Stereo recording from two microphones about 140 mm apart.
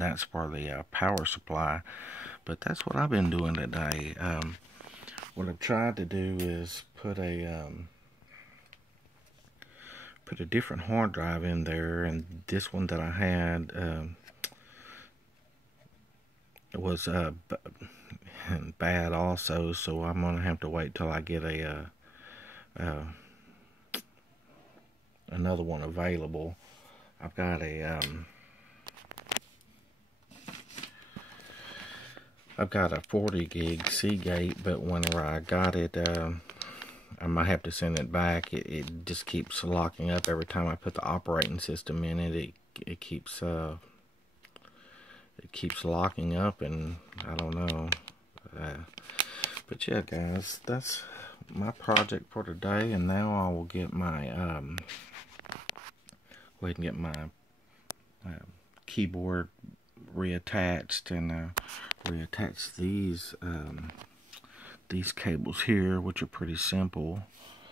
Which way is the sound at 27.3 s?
15° right (ahead or behind).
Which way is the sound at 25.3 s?
40° right (ahead or behind).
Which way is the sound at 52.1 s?
10° left (ahead or behind).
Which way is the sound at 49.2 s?
10° left (ahead or behind).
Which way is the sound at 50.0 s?
25° left (ahead or behind).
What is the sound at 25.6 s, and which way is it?
Speech, 20° right (ahead or behind).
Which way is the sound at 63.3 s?
5° left (ahead or behind).